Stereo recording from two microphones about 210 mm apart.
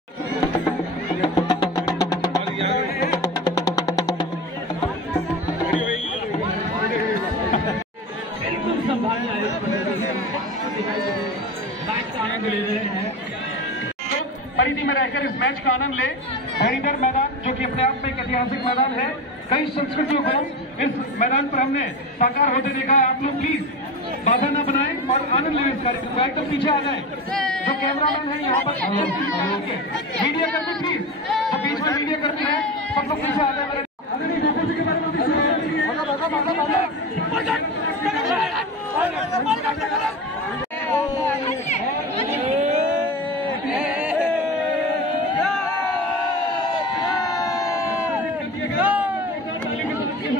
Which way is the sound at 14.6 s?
60° left (ahead or behind).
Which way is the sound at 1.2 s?
20° left (ahead or behind).